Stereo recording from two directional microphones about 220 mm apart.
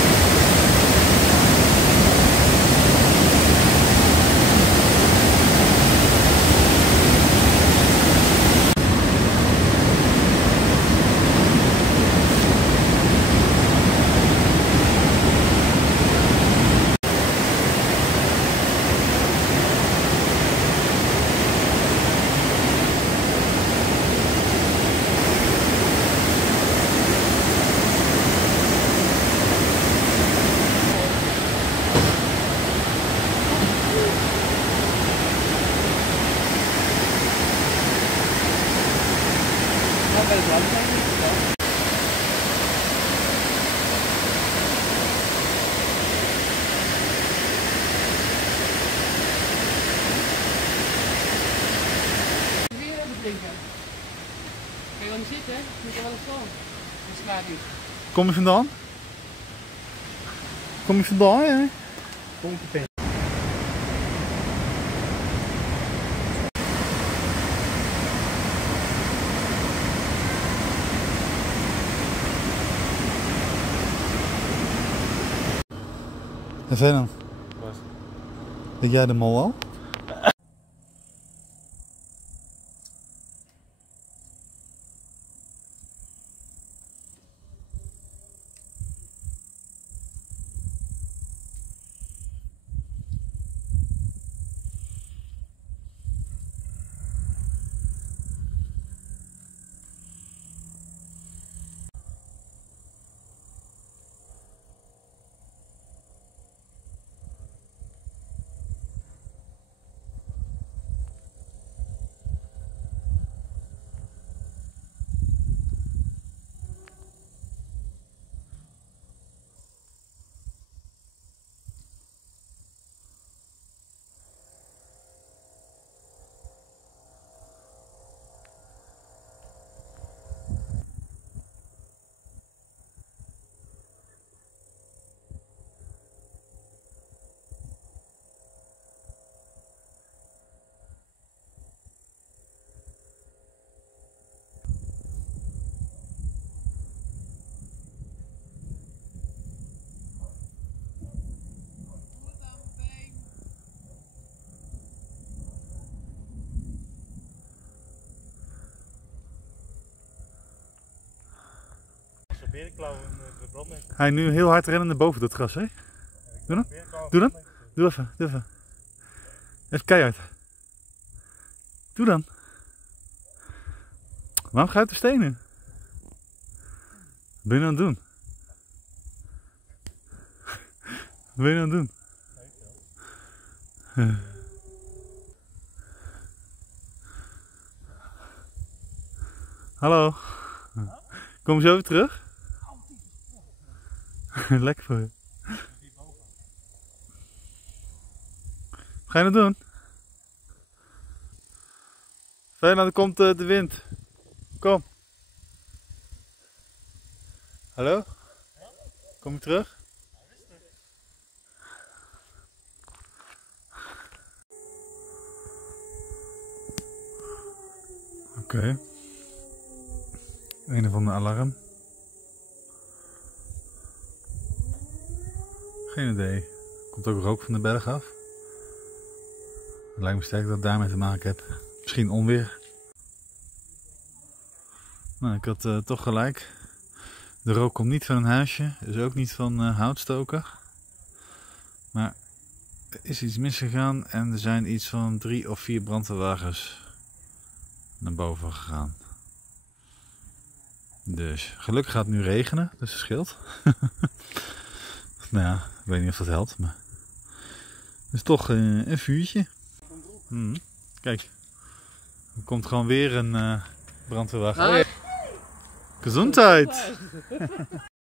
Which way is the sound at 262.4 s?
Centre (ahead or behind).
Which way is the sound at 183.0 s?
5° left (ahead or behind).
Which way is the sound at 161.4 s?
5° left (ahead or behind).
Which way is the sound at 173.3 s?
10° left (ahead or behind).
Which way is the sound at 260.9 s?
Centre (ahead or behind).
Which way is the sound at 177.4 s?
10° left (ahead or behind).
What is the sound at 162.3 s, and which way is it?
Speech, centre (ahead or behind).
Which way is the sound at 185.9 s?
5° left (ahead or behind).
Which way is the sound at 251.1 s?
Centre (ahead or behind).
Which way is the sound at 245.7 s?
Centre (ahead or behind).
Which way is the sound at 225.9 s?
5° left (ahead or behind).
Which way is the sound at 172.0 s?
10° left (ahead or behind).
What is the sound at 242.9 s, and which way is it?
Speech, centre (ahead or behind).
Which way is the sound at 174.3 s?
10° left (ahead or behind).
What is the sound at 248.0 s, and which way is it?
Speech, centre (ahead or behind).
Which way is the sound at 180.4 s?
10° left (ahead or behind).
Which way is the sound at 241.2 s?
Centre (ahead or behind).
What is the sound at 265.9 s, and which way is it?
Speech, centre (ahead or behind).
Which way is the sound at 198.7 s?
10° left (ahead or behind).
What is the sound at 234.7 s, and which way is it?
Speech, centre (ahead or behind).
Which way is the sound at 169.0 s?
10° left (ahead or behind).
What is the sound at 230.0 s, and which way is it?
Speech, 5° left (ahead or behind).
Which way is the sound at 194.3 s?
10° left (ahead or behind).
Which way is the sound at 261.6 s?
Centre (ahead or behind).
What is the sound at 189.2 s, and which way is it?
Cricket, 10° left (ahead or behind).